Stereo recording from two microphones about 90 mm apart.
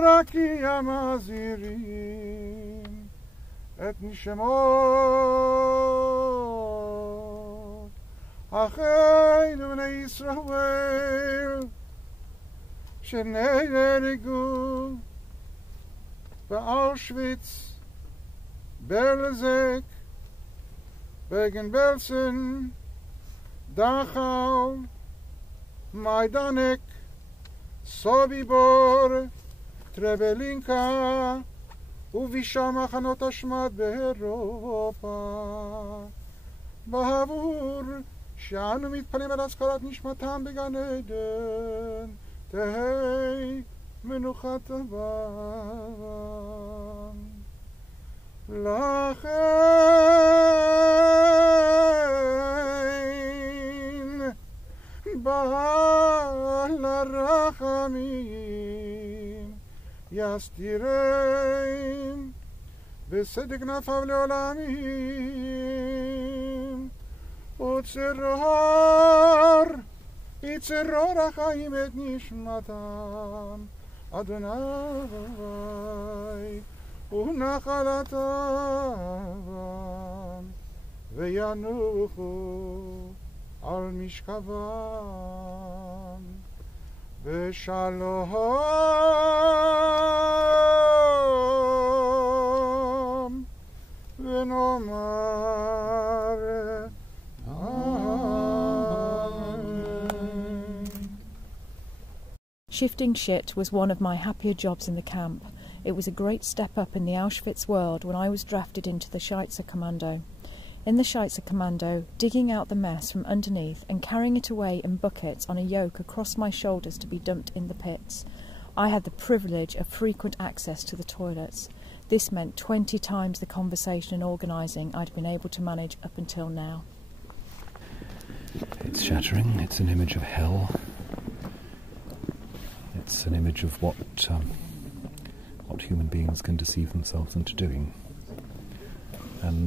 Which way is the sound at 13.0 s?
20° left (ahead or behind).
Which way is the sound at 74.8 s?
25° left (ahead or behind).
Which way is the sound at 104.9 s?
50° left (ahead or behind).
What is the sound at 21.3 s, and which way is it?
Male singing, 20° left (ahead or behind).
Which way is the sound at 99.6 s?
10° left (ahead or behind).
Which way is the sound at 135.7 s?
25° right (ahead or behind).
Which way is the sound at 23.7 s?
15° left (ahead or behind).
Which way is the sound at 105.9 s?
45° left (ahead or behind).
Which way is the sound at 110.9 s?
40° left (ahead or behind).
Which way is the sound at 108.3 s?
45° left (ahead or behind).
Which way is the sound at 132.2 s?
50° left (ahead or behind).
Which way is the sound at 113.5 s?
55° left (ahead or behind).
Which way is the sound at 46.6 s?
15° left (ahead or behind).